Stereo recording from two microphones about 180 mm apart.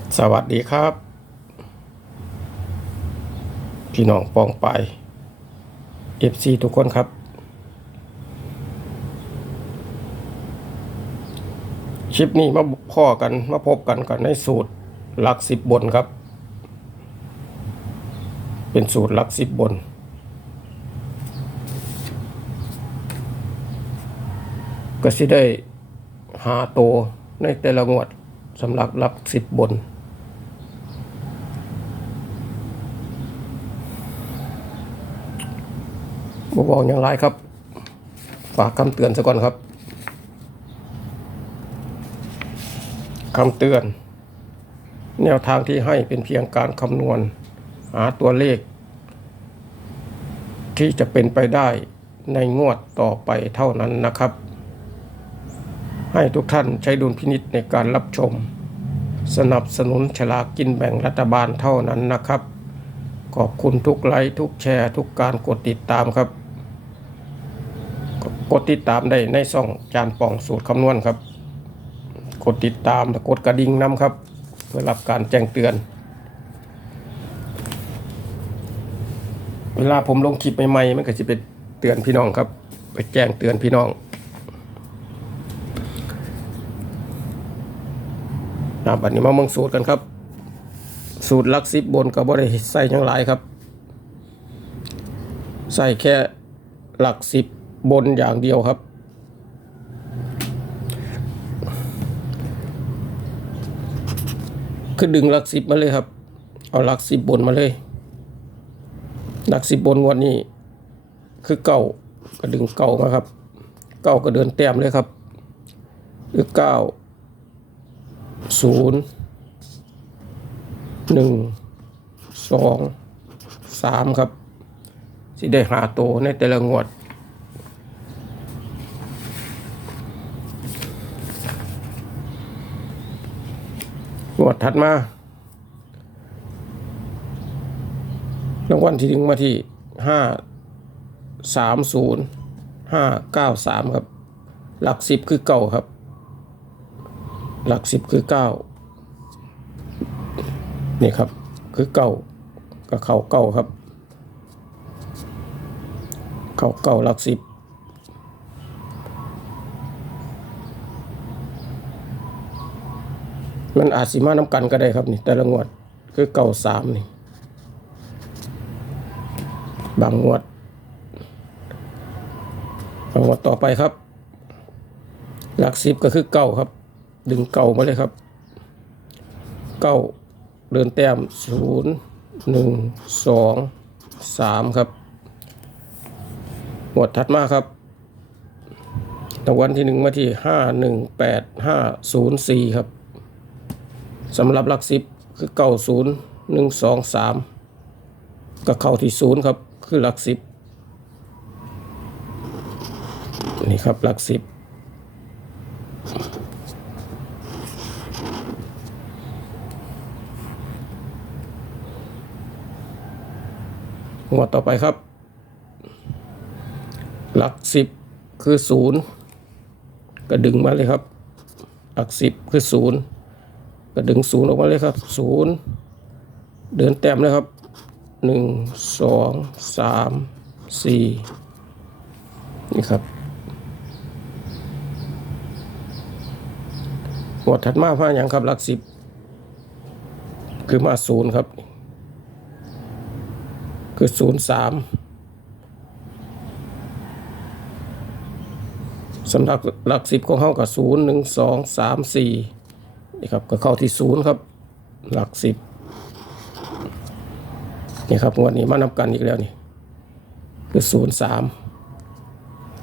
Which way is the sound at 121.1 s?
30° right (ahead or behind).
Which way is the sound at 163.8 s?
20° right (ahead or behind).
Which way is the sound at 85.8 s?
5° right (ahead or behind).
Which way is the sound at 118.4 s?
30° right (ahead or behind).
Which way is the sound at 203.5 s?
35° right (ahead or behind).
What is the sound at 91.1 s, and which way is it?
Speech, 15° right (ahead or behind).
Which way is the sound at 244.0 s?
30° right (ahead or behind).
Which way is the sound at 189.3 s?
35° right (ahead or behind).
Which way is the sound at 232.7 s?
25° right (ahead or behind).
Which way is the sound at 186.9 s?
30° right (ahead or behind).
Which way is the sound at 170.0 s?
25° right (ahead or behind).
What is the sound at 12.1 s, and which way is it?
Speech, 5° right (ahead or behind).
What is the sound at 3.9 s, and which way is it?
Speech, centre (ahead or behind).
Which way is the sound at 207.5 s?
10° right (ahead or behind).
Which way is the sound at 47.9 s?
5° right (ahead or behind).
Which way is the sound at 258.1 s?
30° right (ahead or behind).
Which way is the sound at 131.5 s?
50° left (ahead or behind).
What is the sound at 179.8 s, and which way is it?
Speech, 30° right (ahead or behind).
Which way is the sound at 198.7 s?
30° right (ahead or behind).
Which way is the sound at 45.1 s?
5° right (ahead or behind).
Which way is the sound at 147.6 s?
30° right (ahead or behind).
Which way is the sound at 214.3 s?
30° right (ahead or behind).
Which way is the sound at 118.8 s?
30° right (ahead or behind).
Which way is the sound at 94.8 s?
25° right (ahead or behind).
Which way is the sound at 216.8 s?
25° right (ahead or behind).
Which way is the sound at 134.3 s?
10° right (ahead or behind).